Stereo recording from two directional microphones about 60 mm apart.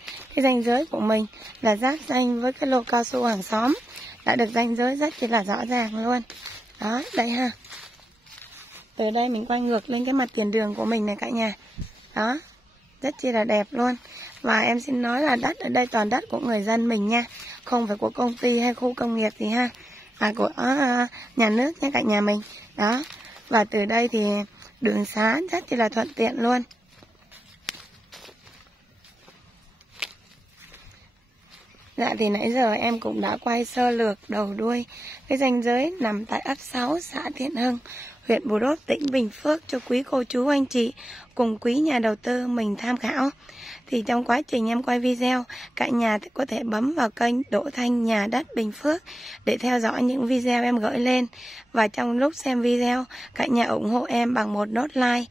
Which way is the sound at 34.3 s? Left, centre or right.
Right.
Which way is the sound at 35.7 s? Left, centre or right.
Right.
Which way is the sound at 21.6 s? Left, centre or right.
Right.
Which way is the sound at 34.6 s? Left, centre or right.
Right.